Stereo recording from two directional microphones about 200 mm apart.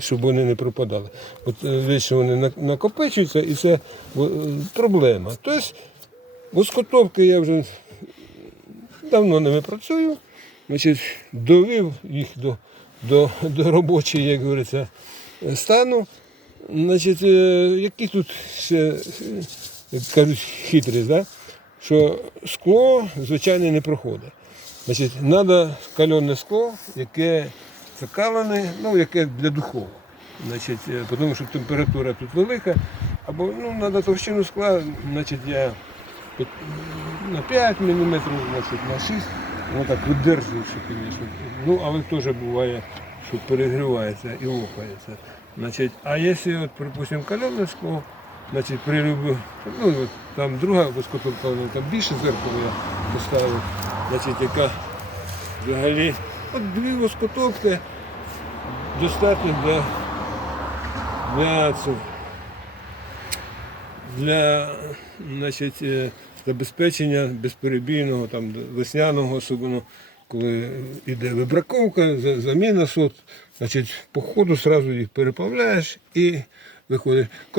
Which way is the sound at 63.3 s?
45° right (ahead or behind).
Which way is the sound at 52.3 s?
70° right (ahead or behind).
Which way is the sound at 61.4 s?
40° right (ahead or behind).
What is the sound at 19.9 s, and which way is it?
Speech, 35° right (ahead or behind).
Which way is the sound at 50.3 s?
10° right (ahead or behind).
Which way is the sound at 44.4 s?
5° left (ahead or behind).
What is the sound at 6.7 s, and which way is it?
Speech, 40° right (ahead or behind).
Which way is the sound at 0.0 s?
40° right (ahead or behind).